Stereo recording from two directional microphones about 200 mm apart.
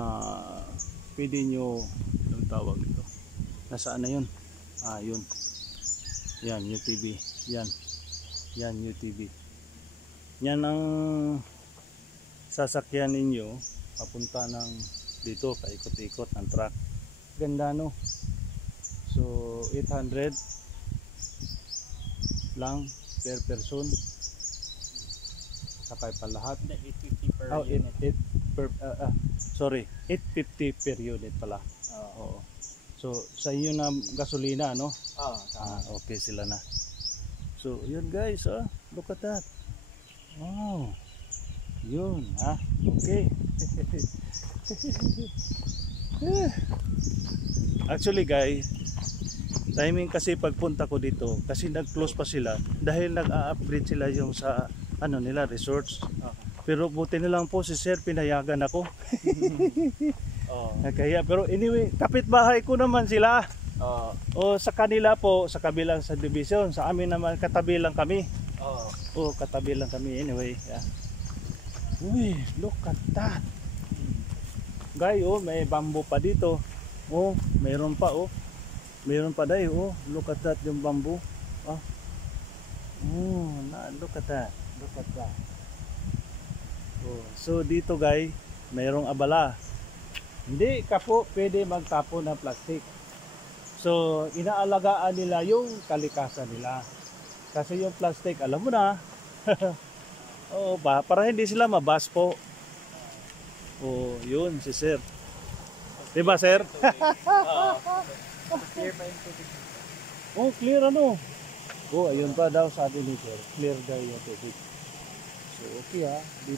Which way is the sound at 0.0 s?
10° right (ahead or behind).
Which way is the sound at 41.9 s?
5° left (ahead or behind).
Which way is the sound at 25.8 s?
5° left (ahead or behind).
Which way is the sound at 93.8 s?
5° left (ahead or behind).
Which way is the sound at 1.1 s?
15° right (ahead or behind).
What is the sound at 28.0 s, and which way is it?
Speech, 5° left (ahead or behind).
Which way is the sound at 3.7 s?
5° right (ahead or behind).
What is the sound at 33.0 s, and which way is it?
Speech, 5° left (ahead or behind).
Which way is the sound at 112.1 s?
15° right (ahead or behind).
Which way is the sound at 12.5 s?
10° left (ahead or behind).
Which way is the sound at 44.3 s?
30° left (ahead or behind).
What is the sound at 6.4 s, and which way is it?
Speech, 20° left (ahead or behind).